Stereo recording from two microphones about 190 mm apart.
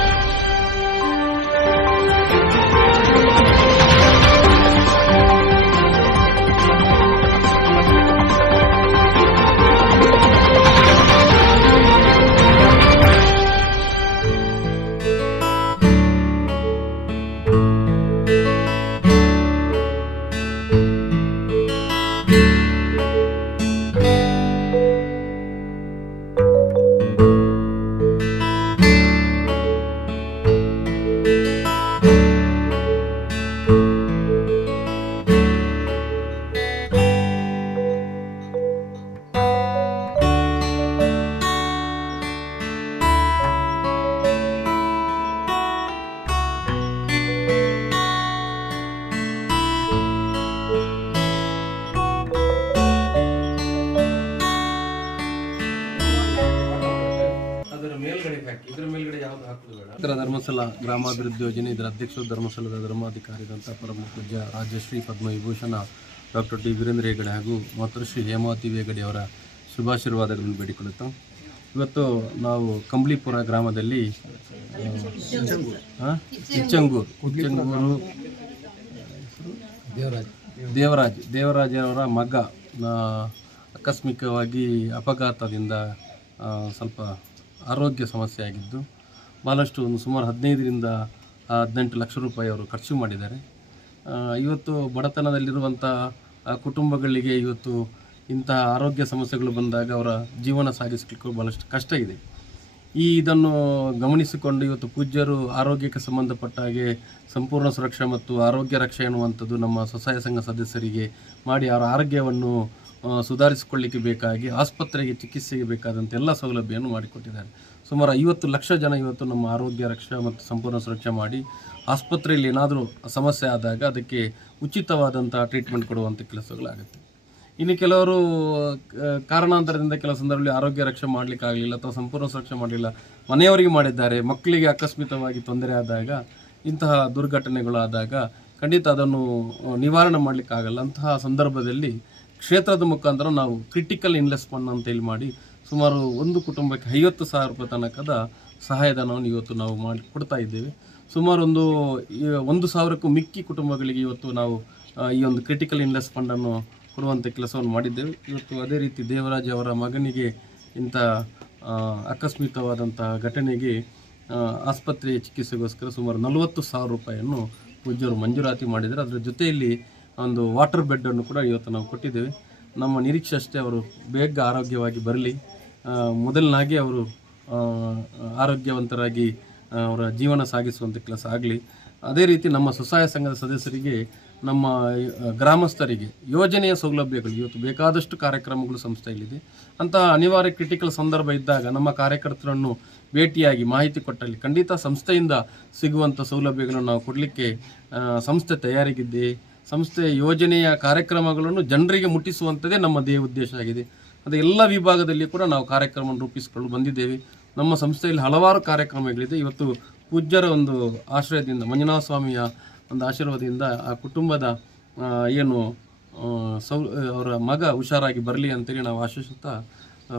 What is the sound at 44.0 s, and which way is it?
Music, centre (ahead or behind).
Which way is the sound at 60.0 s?
25° left (ahead or behind).